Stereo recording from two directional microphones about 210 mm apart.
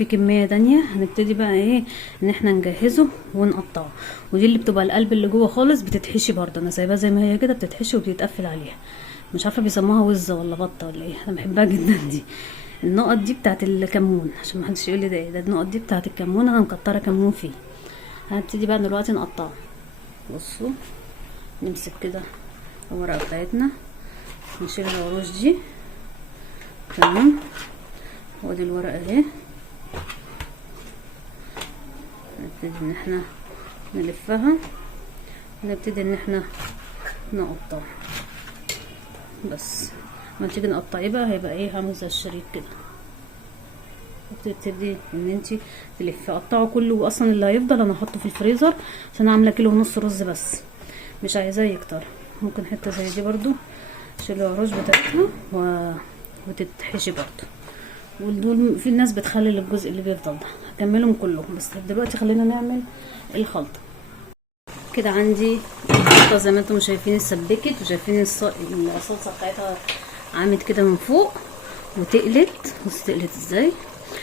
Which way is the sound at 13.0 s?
35° left (ahead or behind).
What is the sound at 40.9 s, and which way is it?
Speech, 40° right (ahead or behind).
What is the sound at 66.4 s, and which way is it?
Speech, 55° left (ahead or behind).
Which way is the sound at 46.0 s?
40° right (ahead or behind).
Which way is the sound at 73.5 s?
45° left (ahead or behind).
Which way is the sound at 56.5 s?
45° right (ahead or behind).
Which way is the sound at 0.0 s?
40° left (ahead or behind).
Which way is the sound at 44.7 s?
35° right (ahead or behind).